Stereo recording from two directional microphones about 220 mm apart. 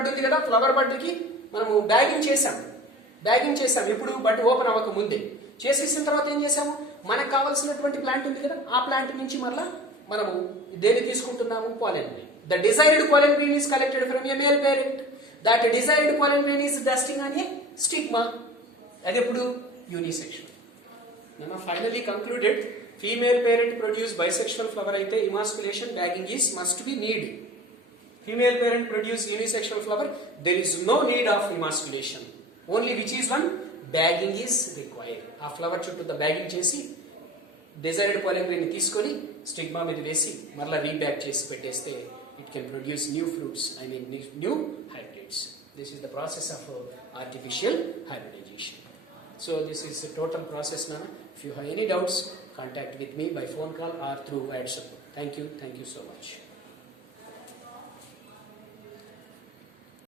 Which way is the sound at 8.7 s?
20° left (ahead or behind).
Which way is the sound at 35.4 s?
20° left (ahead or behind).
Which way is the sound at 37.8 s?
20° left (ahead or behind).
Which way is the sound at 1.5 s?
20° left (ahead or behind).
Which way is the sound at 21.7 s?
25° left (ahead or behind).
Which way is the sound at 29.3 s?
20° left (ahead or behind).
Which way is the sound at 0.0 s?
15° left (ahead or behind).